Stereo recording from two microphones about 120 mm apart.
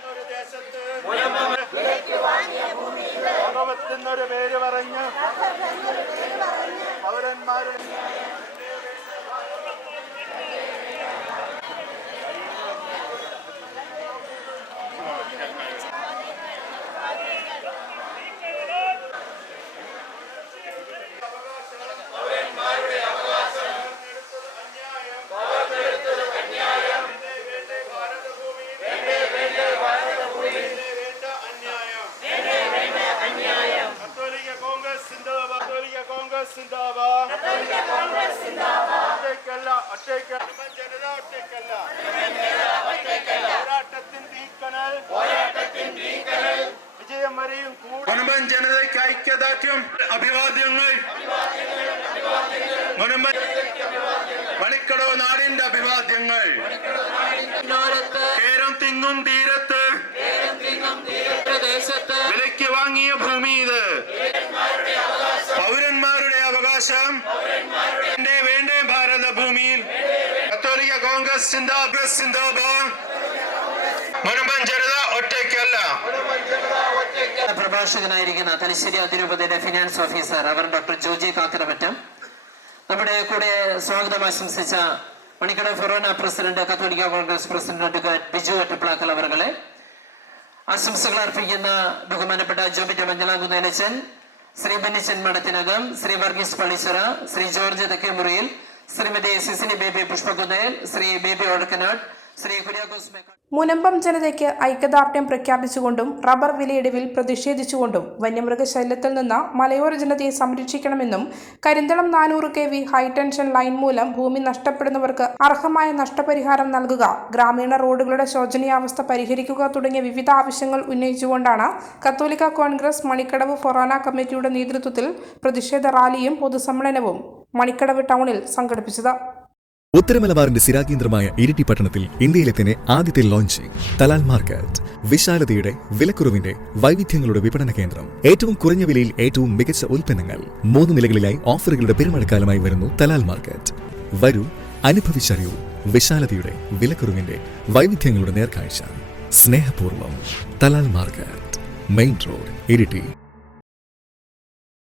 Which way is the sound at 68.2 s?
20° right (ahead or behind).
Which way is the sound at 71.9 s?
20° right (ahead or behind).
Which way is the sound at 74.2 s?
Centre (ahead or behind).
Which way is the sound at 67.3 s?
5° right (ahead or behind).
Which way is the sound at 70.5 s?
10° right (ahead or behind).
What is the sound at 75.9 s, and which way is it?
A woman's voice, 30° right (ahead or behind).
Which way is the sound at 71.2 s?
10° right (ahead or behind).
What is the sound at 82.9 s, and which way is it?
A woman's voice, 25° right (ahead or behind).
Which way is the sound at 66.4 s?
25° right (ahead or behind).